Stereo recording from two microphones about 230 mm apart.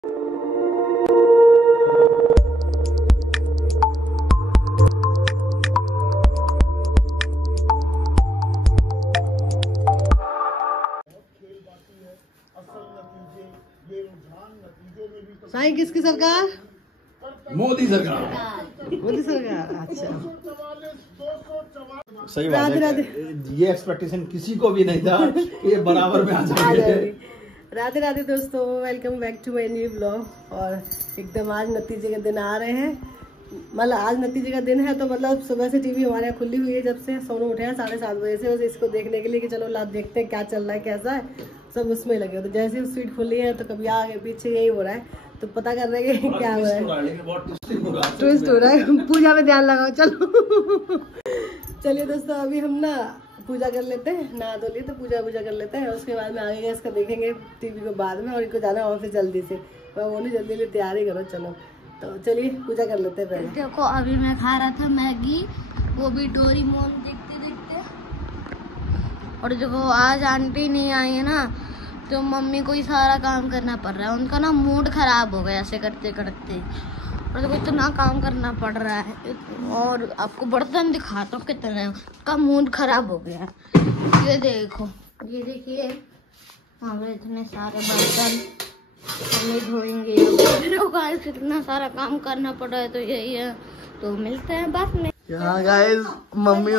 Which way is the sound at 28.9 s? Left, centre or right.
Centre.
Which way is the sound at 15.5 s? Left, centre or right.
Centre.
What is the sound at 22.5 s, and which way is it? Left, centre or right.
A man's voice, centre.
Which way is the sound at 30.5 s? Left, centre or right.
Centre.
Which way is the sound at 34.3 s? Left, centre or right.
Centre.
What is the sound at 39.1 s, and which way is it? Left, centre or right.
Speech, centre.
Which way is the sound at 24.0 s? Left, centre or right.
Centre.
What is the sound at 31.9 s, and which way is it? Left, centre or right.
Speech, centre.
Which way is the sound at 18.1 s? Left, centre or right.
Centre.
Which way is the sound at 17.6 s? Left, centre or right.
Right.